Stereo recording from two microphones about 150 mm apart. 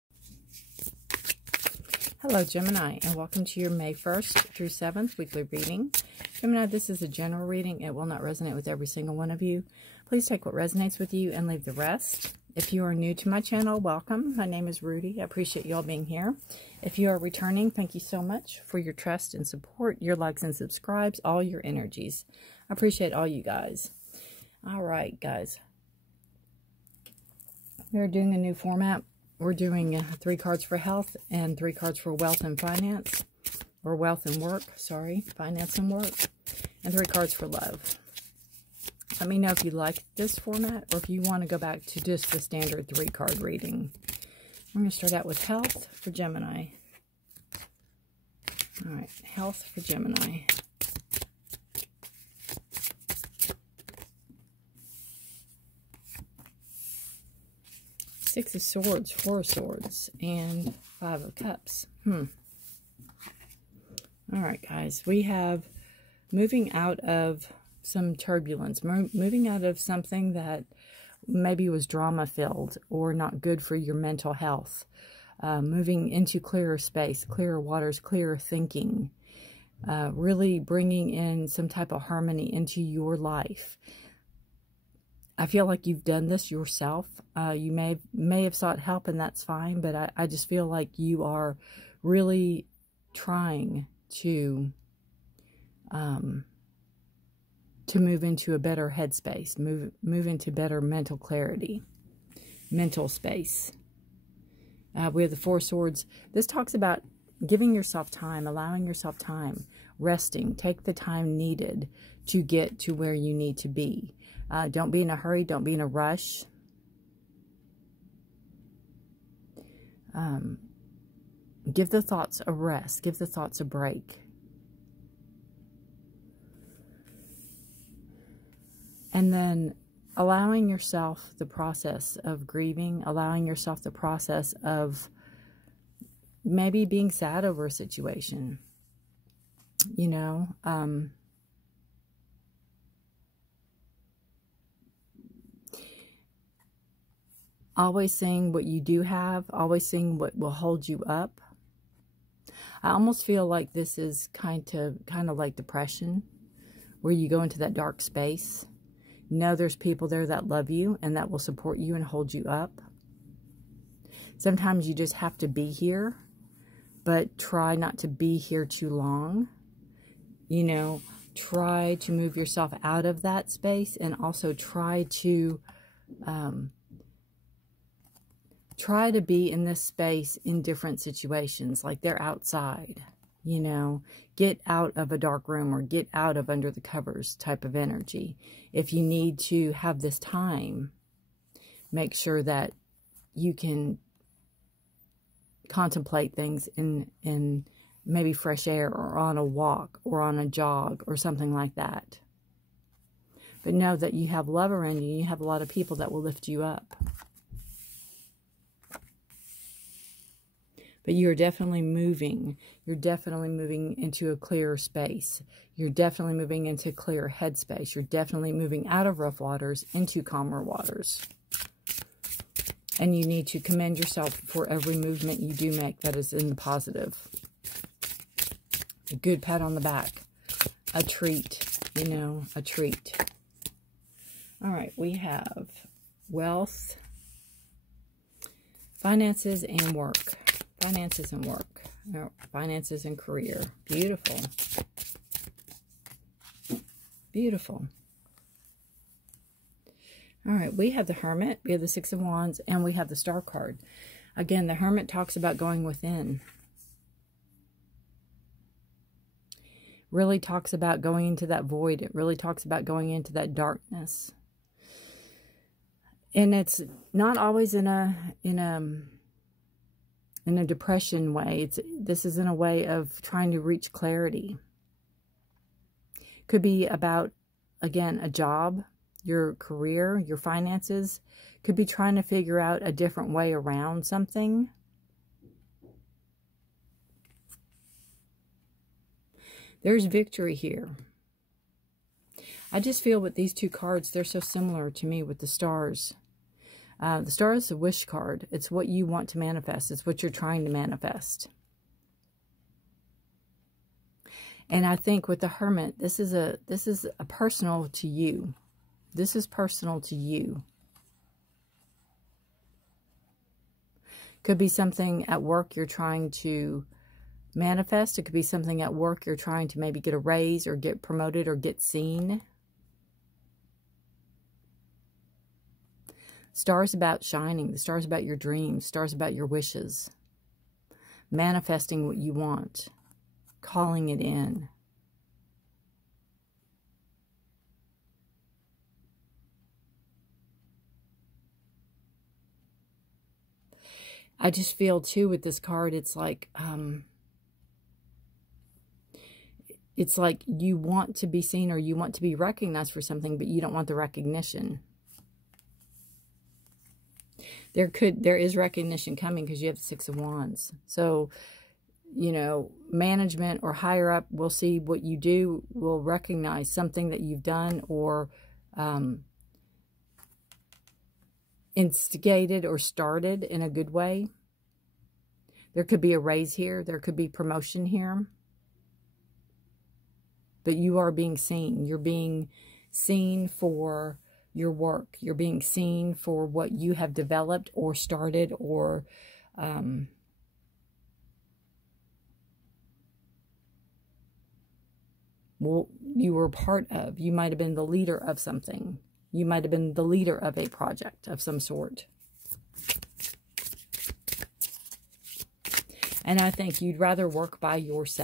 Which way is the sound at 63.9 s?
40° right (ahead or behind).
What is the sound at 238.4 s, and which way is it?
Shuffling cards, 45° right (ahead or behind).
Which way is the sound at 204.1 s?
25° right (ahead or behind).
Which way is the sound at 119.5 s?
20° right (ahead or behind).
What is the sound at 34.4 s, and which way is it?
Speech, 55° right (ahead or behind).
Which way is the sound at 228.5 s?
40° right (ahead or behind).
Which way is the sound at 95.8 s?
25° right (ahead or behind).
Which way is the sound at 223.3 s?
35° right (ahead or behind).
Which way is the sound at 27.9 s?
45° right (ahead or behind).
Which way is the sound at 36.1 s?
50° right (ahead or behind).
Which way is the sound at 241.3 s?
45° right (ahead or behind).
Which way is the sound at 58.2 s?
70° right (ahead or behind).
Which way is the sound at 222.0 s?
45° right (ahead or behind).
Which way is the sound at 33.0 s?
60° right (ahead or behind).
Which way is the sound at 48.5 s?
55° right (ahead or behind).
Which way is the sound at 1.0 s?
65° right (ahead or behind).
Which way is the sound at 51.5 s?
45° right (ahead or behind).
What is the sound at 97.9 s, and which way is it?
Speech, 25° right (ahead or behind).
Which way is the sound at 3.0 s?
45° right (ahead or behind).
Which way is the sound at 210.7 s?
45° right (ahead or behind).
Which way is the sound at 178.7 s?
25° right (ahead or behind).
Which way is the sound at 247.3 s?
45° right (ahead or behind).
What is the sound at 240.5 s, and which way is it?
Shuffling cards, 45° right (ahead or behind).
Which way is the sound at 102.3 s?
40° right (ahead or behind).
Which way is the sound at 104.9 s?
40° right (ahead or behind).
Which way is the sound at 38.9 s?
40° right (ahead or behind).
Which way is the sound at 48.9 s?
40° right (ahead or behind).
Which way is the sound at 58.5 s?
50° right (ahead or behind).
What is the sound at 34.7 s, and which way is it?
Speech, 40° right (ahead or behind).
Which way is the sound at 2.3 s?
30° right (ahead or behind).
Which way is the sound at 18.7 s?
5° right (ahead or behind).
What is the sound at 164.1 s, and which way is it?
Speech, 25° right (ahead or behind).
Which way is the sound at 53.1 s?
70° right (ahead or behind).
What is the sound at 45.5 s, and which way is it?
Speech, 35° right (ahead or behind).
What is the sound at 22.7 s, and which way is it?
Speech, 40° right (ahead or behind).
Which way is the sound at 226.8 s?
30° right (ahead or behind).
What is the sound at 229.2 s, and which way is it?
Speech, 35° right (ahead or behind).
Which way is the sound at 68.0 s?
30° right (ahead or behind).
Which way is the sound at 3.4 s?
35° right (ahead or behind).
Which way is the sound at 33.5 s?
35° right (ahead or behind).